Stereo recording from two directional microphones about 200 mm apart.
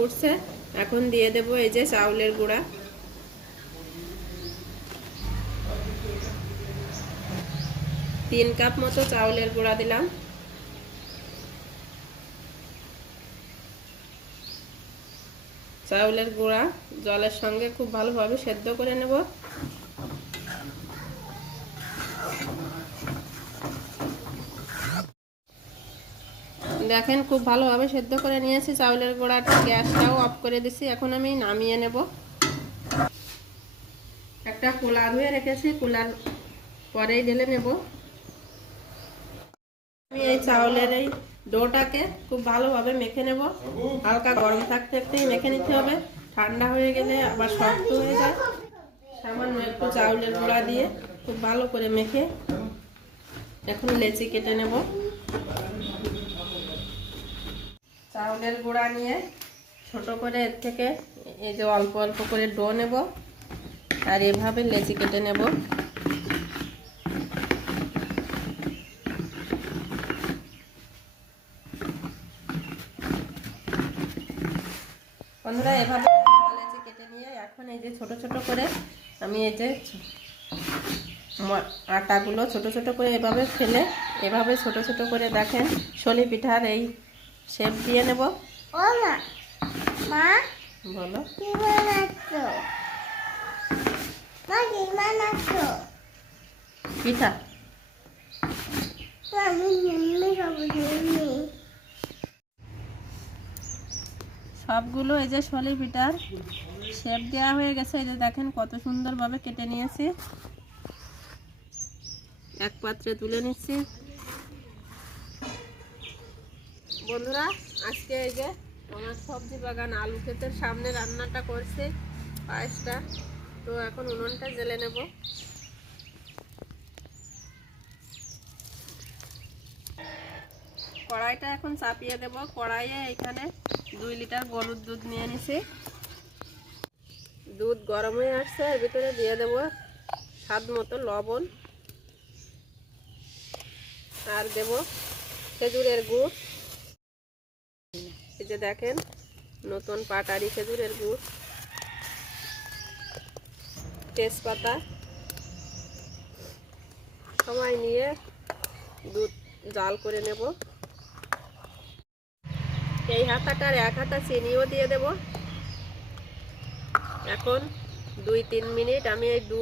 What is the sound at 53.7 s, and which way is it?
Speech, 35° left (ahead or behind).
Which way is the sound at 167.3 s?
Centre (ahead or behind).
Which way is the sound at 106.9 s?
15° left (ahead or behind).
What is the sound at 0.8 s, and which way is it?
Speech, 45° right (ahead or behind).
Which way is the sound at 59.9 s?
10° left (ahead or behind).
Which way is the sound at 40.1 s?
35° left (ahead or behind).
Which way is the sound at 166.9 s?
10° left (ahead or behind).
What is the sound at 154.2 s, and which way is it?
Speech, 15° right (ahead or behind).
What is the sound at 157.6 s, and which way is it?
Speech, 15° right (ahead or behind).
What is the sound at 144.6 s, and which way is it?
Speech, centre (ahead or behind).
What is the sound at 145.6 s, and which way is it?
Speech, 15° right (ahead or behind).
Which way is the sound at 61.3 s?
15° right (ahead or behind).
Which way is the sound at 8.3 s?
50° right (ahead or behind).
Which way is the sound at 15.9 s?
45° right (ahead or behind).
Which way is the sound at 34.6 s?
50° left (ahead or behind).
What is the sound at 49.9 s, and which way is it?
Speech, 35° left (ahead or behind).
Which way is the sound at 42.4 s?
35° left (ahead or behind).